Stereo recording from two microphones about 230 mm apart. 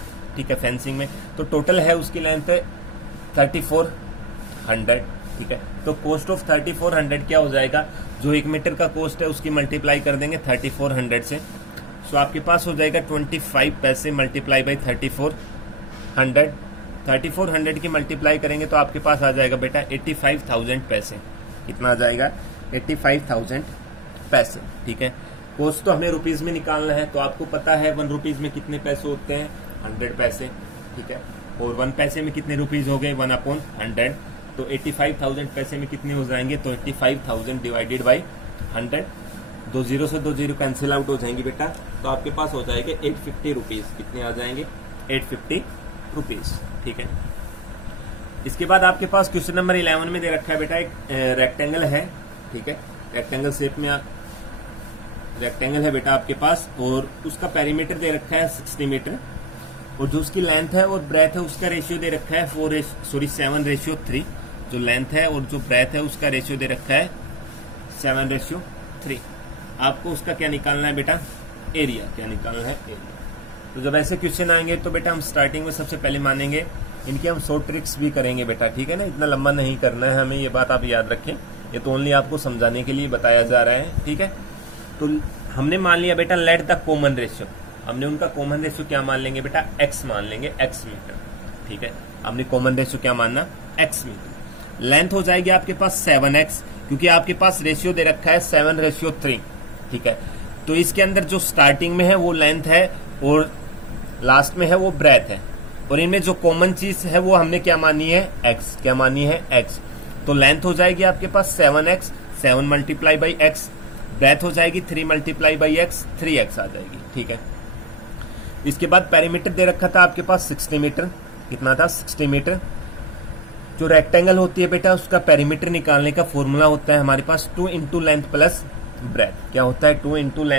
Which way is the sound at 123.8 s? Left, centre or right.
Centre.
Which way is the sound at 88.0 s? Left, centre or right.
Centre.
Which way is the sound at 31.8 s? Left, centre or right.
Left.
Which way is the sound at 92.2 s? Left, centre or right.
Centre.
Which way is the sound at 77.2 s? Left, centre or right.
Centre.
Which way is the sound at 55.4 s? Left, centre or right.
Left.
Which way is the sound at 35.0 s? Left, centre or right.
Left.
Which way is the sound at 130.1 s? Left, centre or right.
Centre.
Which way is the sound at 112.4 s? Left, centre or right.
Left.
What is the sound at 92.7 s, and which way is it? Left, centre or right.
Speech, left.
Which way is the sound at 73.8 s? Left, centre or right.
Centre.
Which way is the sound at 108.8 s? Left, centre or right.
Centre.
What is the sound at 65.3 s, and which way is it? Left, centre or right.
Speech, left.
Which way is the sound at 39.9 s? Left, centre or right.
Left.